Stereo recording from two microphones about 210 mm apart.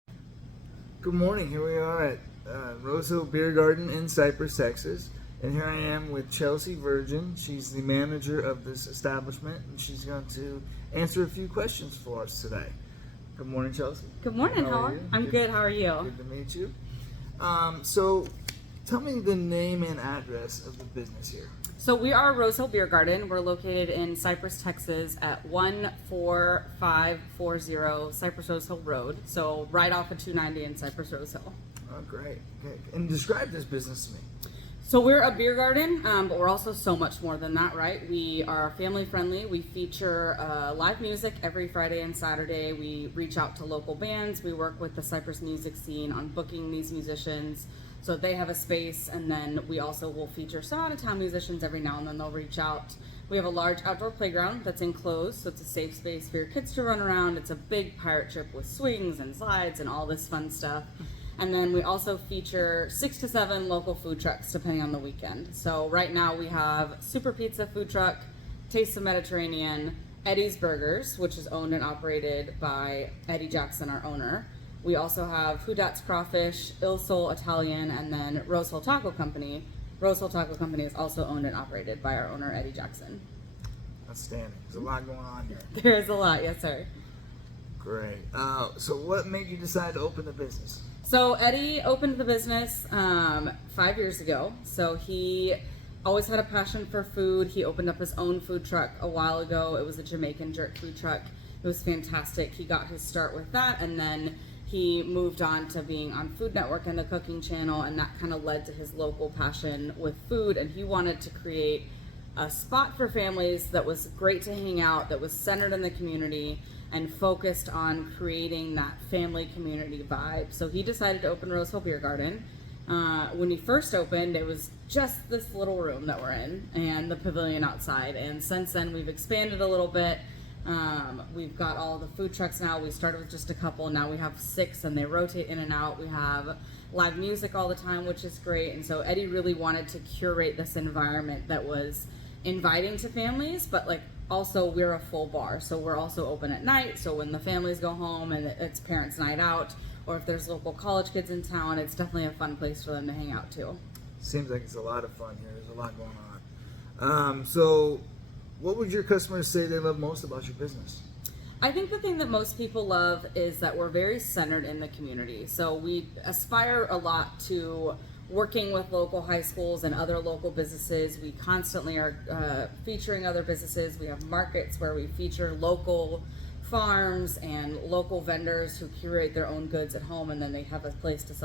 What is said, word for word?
Good morning. Here we are at uh, Rose Hill Beer Garden in Cypress, Texas. And here I am with Chelsea Virgin. She's the manager of this establishment, and she's going to answer a few questions for us today. Good morning, Chelsea. Good morning. How are you? I'm good. good. How are you? Good to meet you. Um, so tell me the name and address of the business here. So we are Rose Hill Beer Garden. We're located in Cypress, Texas at one four five four zero Cypress Rose Hill Road. So right off of two ninety in Cypress Rose Hill. Oh, great. Okay. And describe this business to me. So we're a beer garden, um, but we're also so much more than that, right? We are family friendly. We feature uh, live music every Friday and Saturday. We reach out to local bands. We work with the Cypress music scene on booking these musicians so they have a space, and then we also will feature some out-of-town musicians every now and then. They'll reach out. We have a large outdoor playground that's enclosed, so it's a safe space for your kids to run around. It's a big pirate ship with swings and slides and all this fun stuff. And then we also feature six to seven local food trucks depending on the weekend. So right now we have Super Pizza food truck, Taste of Mediterranean, Eddie's Burgers, which is owned and operated by Eddie Jackson, our owner. We also have Hudat's Crawfish, Il Sol Italian, and then Rose Hill Taco Company. Rose Hill Taco Company is also owned and operated by our owner, Eddie Jackson. Outstanding. There's a lot going on here. There's a lot, yes sir. Great. Uh, so what made you decide to open the business? So Eddie opened the business um, five years ago. So he always had a passion for food. He opened up his own food truck a while ago. It was a Jamaican jerk food truck. It was fantastic. He got his start with that, and then he moved on to being on Food Network and the cooking channel, and that kind of led to his local passion with food. And he wanted to create a spot for families that was great to hang out, that was centered in the community, and focused on creating that family community vibe. So he decided to open Rose Hill Beer Garden. Uh, when he first opened, it was just this little room that we're in and the pavilion outside. And since then, we've expanded a little bit. Um, we've got all the food trucks now. We started with just a couple. Now we have six, and they rotate in and out. We have live music all the time, which is great. And so Eddie really wanted to curate this environment that was inviting to families, but like also we're a full bar, so we're also open at night. So when the families go home and it's parents' night out, or if there's local college kids in town, it's definitely a fun place for them to hang out too. Seems like it's a lot of fun here. There's a lot going on. Um, so what would your customers say they love most about your business? I think the thing that most people love is that we're very centered in the community. So we aspire a lot to working with local high schools and other local businesses. We constantly are uh, featuring other businesses. We have markets where we feature local farms and local vendors who curate their own goods at home, and then they have a place to sell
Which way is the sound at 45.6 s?
25° left (ahead or behind).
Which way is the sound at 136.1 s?
20° left (ahead or behind).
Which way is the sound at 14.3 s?
20° left (ahead or behind).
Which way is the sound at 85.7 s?
25° left (ahead or behind).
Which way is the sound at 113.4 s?
25° left (ahead or behind).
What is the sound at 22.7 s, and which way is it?
Speech, 20° left (ahead or behind).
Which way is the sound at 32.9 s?
15° right (ahead or behind).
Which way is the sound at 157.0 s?
15° right (ahead or behind).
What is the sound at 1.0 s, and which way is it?
Speech, 15° right (ahead or behind).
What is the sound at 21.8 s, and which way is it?
A woman's voice, 20° left (ahead or behind).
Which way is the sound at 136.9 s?
25° left (ahead or behind).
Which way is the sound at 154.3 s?
15° right (ahead or behind).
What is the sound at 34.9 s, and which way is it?
Speech, 25° left (ahead or behind).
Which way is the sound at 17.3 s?
20° right (ahead or behind).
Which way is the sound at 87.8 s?
15° right (ahead or behind).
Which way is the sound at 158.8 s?
15° right (ahead or behind).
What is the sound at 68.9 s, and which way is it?
A woman's voice, 25° left (ahead or behind).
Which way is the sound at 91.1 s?
25° left (ahead or behind).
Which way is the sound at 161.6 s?
25° left (ahead or behind).